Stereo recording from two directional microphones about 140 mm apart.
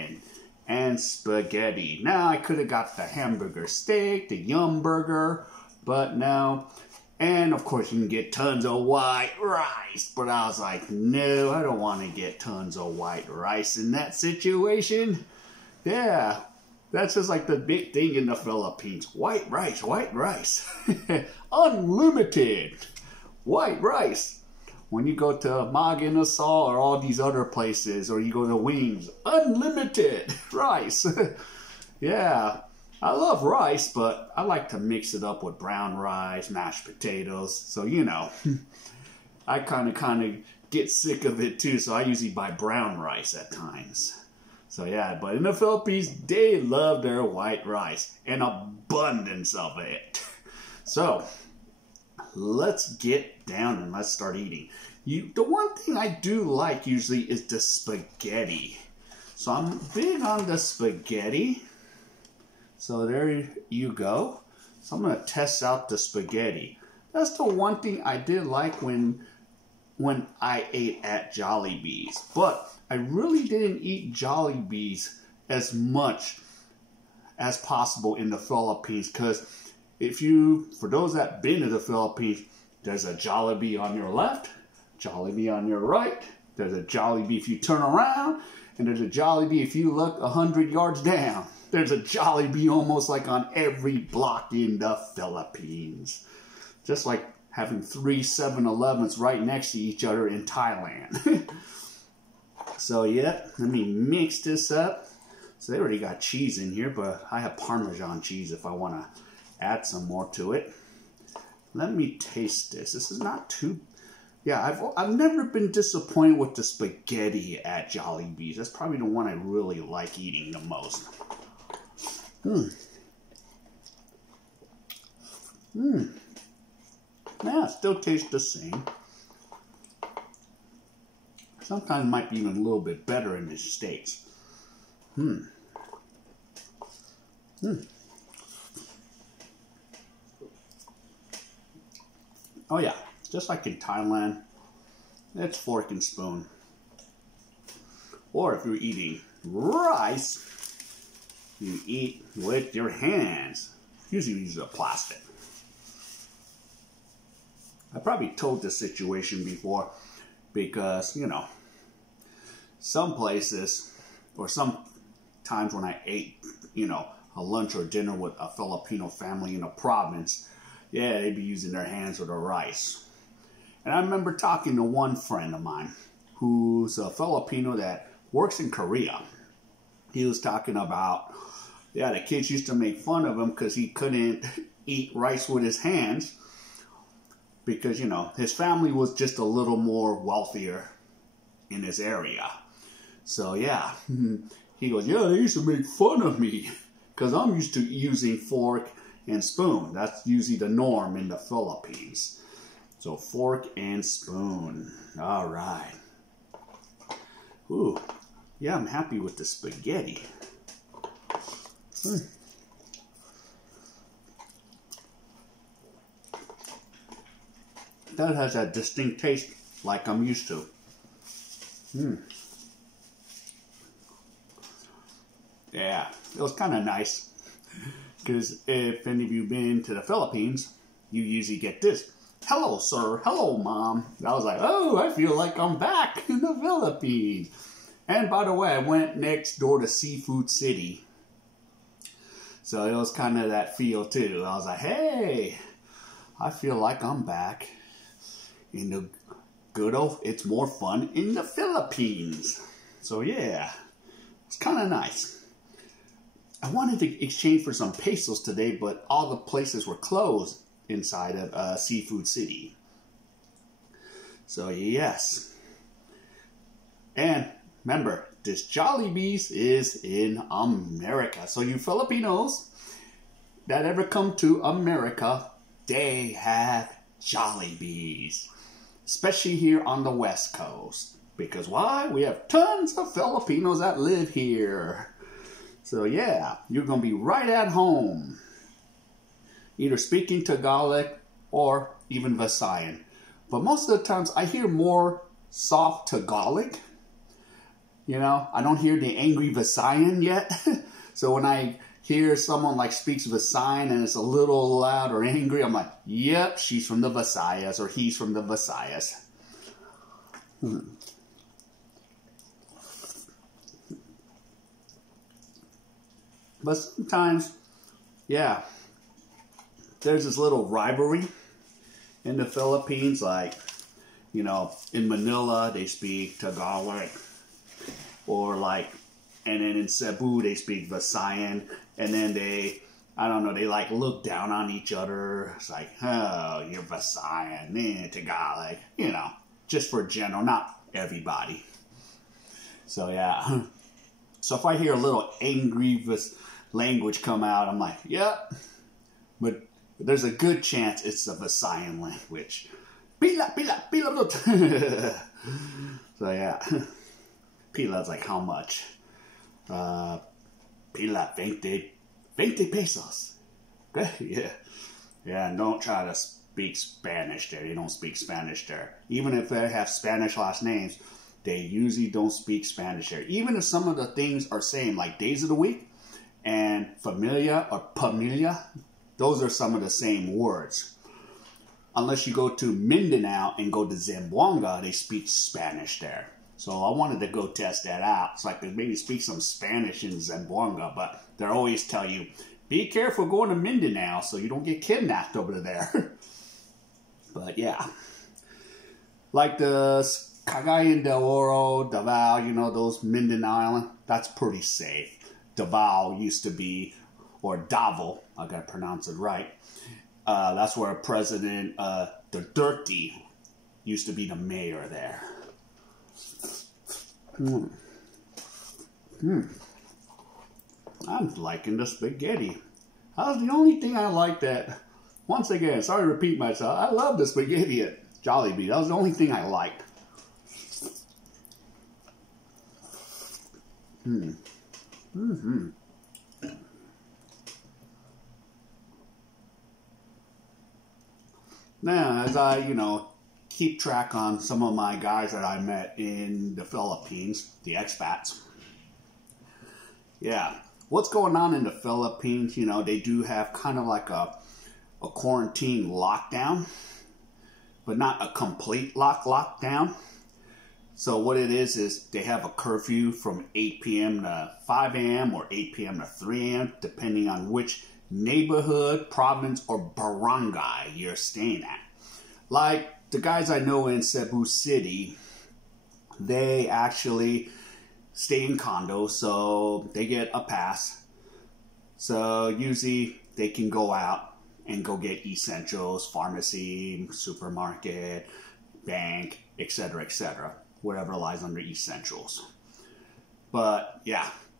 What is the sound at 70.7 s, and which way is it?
Speech, 20° left (ahead or behind).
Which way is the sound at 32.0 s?
20° left (ahead or behind).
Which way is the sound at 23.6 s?
25° left (ahead or behind).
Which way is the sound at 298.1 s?
25° left (ahead or behind).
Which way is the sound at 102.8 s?
25° left (ahead or behind).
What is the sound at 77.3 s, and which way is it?
Speech, 25° left (ahead or behind).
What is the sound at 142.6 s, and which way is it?
Speech, 25° left (ahead or behind).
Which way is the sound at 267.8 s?
25° left (ahead or behind).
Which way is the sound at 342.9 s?
30° left (ahead or behind).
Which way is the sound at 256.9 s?
20° left (ahead or behind).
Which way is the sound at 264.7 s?
25° left (ahead or behind).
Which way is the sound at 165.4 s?
25° left (ahead or behind).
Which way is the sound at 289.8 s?
20° left (ahead or behind).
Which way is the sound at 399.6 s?
25° left (ahead or behind).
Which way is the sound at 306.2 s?
25° left (ahead or behind).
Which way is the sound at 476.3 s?
25° left (ahead or behind).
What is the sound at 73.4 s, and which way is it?
Speech, 20° left (ahead or behind).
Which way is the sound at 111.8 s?
20° left (ahead or behind).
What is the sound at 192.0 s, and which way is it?
Speech, 25° left (ahead or behind).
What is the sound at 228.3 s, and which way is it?
Speech, 25° left (ahead or behind).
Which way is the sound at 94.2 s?
25° left (ahead or behind).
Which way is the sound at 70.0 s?
20° left (ahead or behind).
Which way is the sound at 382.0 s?
25° left (ahead or behind).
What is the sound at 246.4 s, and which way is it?
Speech, 30° left (ahead or behind).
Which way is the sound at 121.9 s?
30° left (ahead or behind).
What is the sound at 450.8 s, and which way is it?
Speech, 25° left (ahead or behind).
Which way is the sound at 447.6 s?
30° left (ahead or behind).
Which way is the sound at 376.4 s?
25° left (ahead or behind).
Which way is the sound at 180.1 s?
30° left (ahead or behind).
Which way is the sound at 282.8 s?
25° left (ahead or behind).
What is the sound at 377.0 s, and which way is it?
Speech, 25° left (ahead or behind).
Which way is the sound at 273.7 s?
25° left (ahead or behind).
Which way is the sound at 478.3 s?
25° left (ahead or behind).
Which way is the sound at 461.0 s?
30° left (ahead or behind).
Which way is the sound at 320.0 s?
25° left (ahead or behind).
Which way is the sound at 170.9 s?
25° left (ahead or behind).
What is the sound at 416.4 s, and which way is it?
Shuffle, 25° left (ahead or behind).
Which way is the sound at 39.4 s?
25° left (ahead or behind).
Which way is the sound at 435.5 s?
30° left (ahead or behind).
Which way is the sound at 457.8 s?
25° left (ahead or behind).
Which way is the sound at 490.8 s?
30° left (ahead or behind).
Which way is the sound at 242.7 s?
25° left (ahead or behind).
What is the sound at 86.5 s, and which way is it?
Speech, 25° left (ahead or behind).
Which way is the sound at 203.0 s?
25° left (ahead or behind).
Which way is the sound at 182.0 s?
30° left (ahead or behind).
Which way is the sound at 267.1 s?
25° left (ahead or behind).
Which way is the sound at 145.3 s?
25° left (ahead or behind).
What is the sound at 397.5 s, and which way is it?
Speech, 20° left (ahead or behind).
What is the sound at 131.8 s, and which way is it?
Speech, 20° left (ahead or behind).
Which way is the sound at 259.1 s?
30° left (ahead or behind).